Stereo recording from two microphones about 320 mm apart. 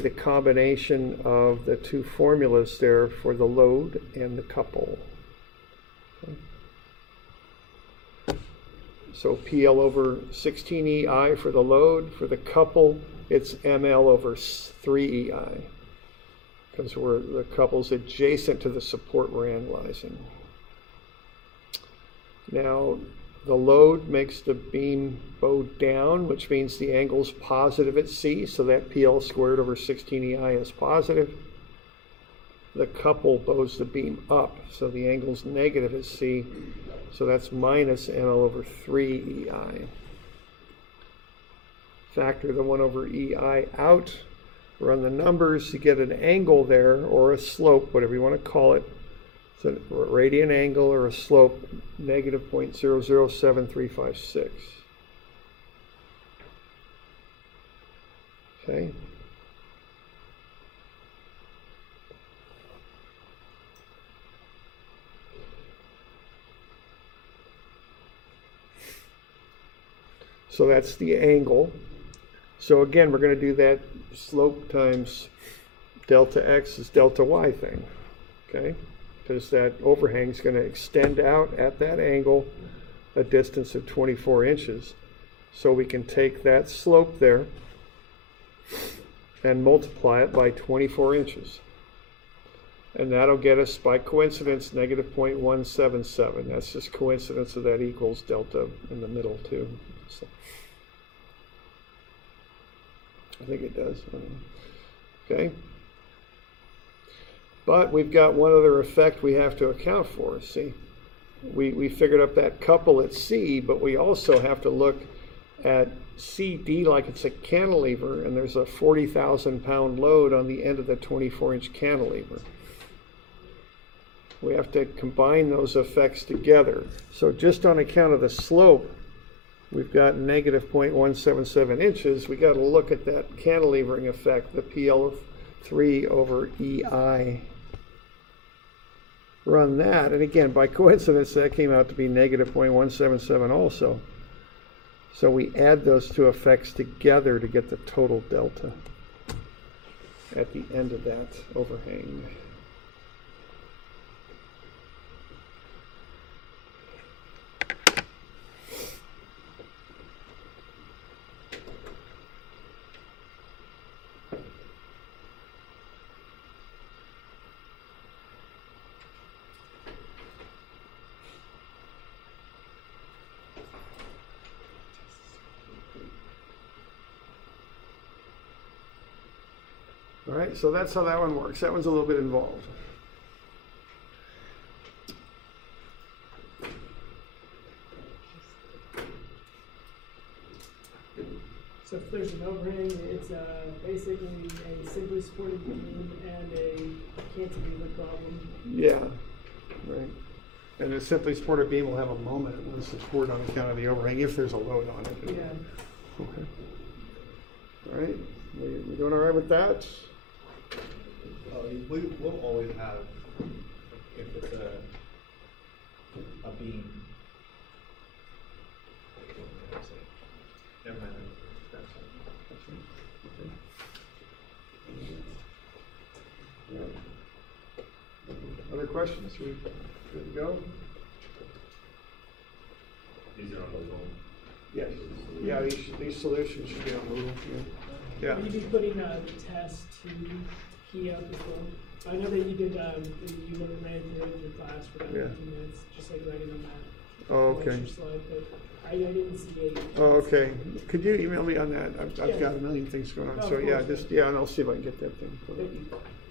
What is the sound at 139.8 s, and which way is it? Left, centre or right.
Speech, right.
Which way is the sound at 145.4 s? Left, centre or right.
Right.